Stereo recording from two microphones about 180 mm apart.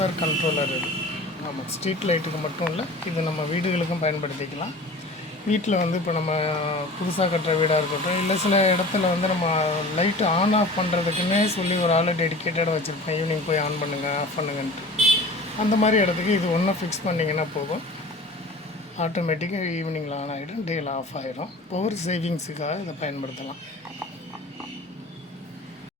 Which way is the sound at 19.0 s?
40° left (ahead or behind).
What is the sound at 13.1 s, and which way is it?
Speech, 35° left (ahead or behind).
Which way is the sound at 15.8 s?
40° left (ahead or behind).